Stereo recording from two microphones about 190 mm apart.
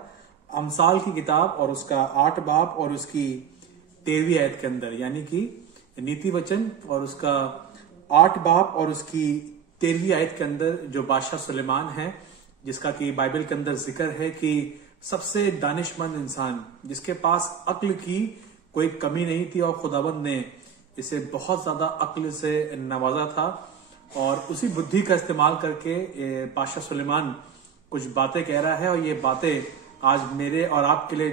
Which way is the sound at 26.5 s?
65° left (ahead or behind).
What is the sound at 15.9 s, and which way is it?
Speech, 60° left (ahead or behind).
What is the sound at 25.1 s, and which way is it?
Speech, 65° left (ahead or behind).